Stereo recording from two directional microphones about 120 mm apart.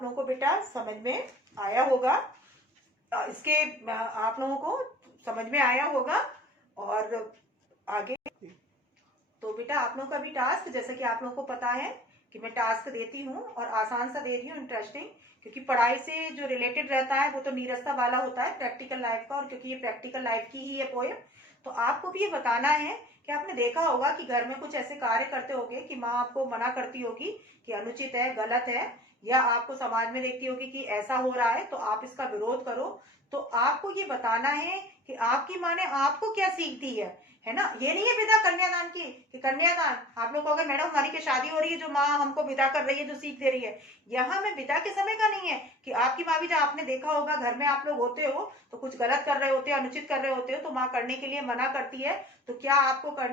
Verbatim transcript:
आप लोगों को बेटा समझ में आया होगा, इसके आप लोगों को समझ में आया होगा। और आगे तो बेटा आप लोगों का भी टास्क, जैसे कि आप लोगों को पता है कि मैं टास्क देती हूँ और आसान सा दे रही हूँ, इंटरेस्टिंग, क्योंकि पढ़ाई से जो रिलेटेड रहता है वो तो नीरसता वाला होता है प्रैक्टिकल लाइफ का, और क्योंकि ये प्रैक्टिकल लाइफ की ही है पोएम, तो आपको भी ये बताना है कि आपने देखा होगा कि घर में कुछ ऐसे कार्य करते होंगे कि माँ आपको मना करती होगी कि अनुचित है, गलत है, या आपको समाज में देखती होगी कि ऐसा हो रहा है तो आप इसका विरोध करो। तो आपको ये बताना है कि आपकी माँ ने आपको क्या सीख दी है, है ना। ये नहीं है विदा कन्यादान की कि कन्यादान आप लोग कहोगे मैडम हमारी की शादी हो रही है, जो माँ हमको विदा कर रही है, जो सीख दे रही है। यहाँ में विदा के समय का नहीं है कि आपकी माँ भी, जब आपने देखा होगा घर में आप लोग होते हो तो कुछ गलत कर रहे होते हो, अनुचित कर रहे होते हो, तो माँ करने के लिए मना करती है, तो क्या आपको करना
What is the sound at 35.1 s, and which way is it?
A woman's voice, 10° right (ahead or behind).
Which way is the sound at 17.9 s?
25° right (ahead or behind).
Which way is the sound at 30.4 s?
15° right (ahead or behind).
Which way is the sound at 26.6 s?
15° right (ahead or behind).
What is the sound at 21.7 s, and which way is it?
A woman's voice, 10° right (ahead or behind).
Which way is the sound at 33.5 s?
25° right (ahead or behind).